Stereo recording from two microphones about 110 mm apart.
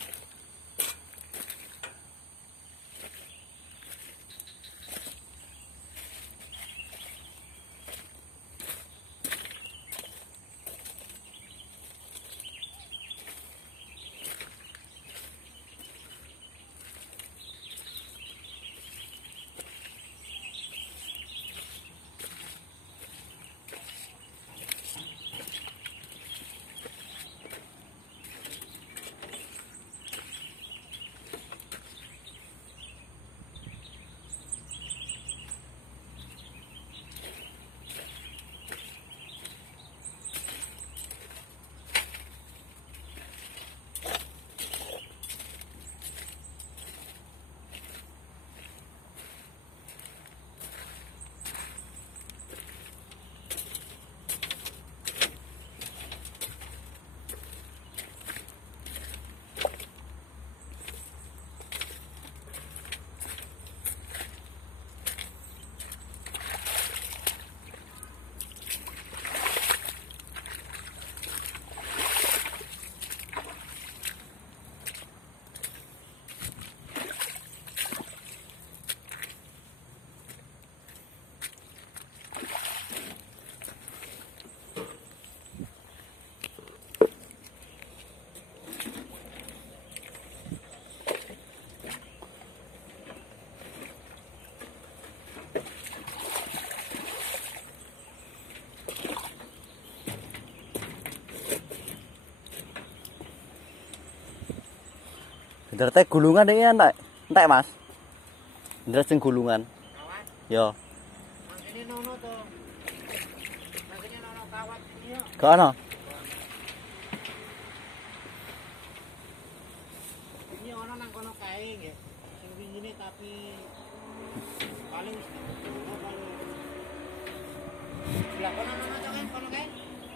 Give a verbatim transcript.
Berarti gulungan ini entek, entek Mas. Bener sing gulungan. Kawat? Yo. Mangkene nono to. Mangkene nono kawat iki yo. Gak ono. Ini ono nang kono kae nggih. Sing wingine tapi paling wis. Lah kono nono kan kono kae.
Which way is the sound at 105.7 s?
25° right (ahead or behind).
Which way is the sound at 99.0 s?
75° left (ahead or behind).